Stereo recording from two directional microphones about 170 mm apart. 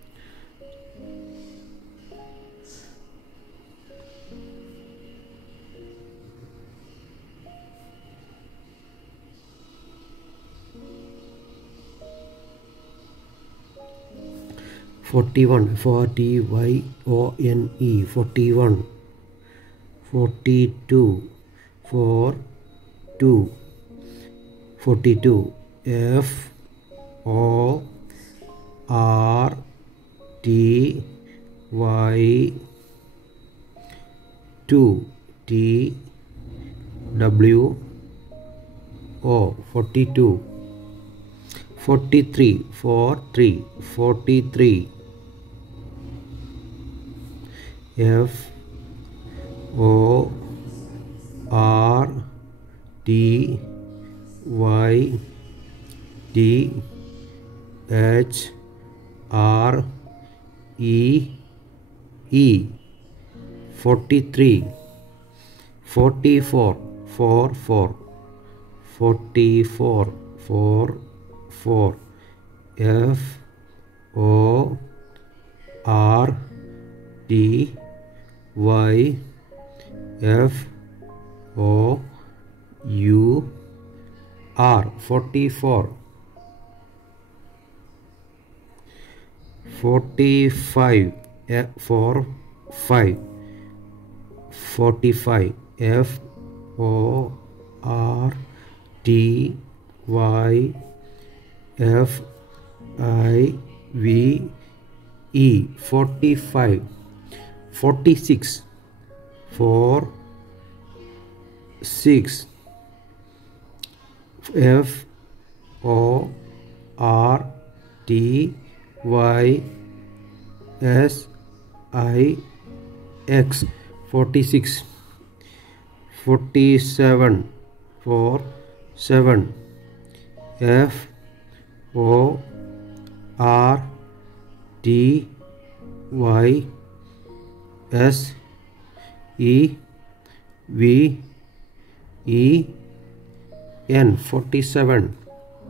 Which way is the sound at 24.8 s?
70° right (ahead or behind).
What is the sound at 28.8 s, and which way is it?
Music, 65° right (ahead or behind).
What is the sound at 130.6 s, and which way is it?
Speech, 70° right (ahead or behind).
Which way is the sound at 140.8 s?
65° right (ahead or behind).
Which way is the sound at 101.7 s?
70° right (ahead or behind).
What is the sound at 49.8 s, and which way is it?
Speech, 65° right (ahead or behind).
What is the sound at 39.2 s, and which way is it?
Speech, 65° right (ahead or behind).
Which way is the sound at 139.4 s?
65° right (ahead or behind).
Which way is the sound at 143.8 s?
60° right (ahead or behind).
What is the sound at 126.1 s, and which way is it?
Speech, 80° right.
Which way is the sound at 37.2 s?
75° right (ahead or behind).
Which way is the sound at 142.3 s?
65° right (ahead or behind).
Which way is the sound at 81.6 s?
65° right (ahead or behind).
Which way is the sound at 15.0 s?
65° right (ahead or behind).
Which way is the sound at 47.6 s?
75° right (ahead or behind).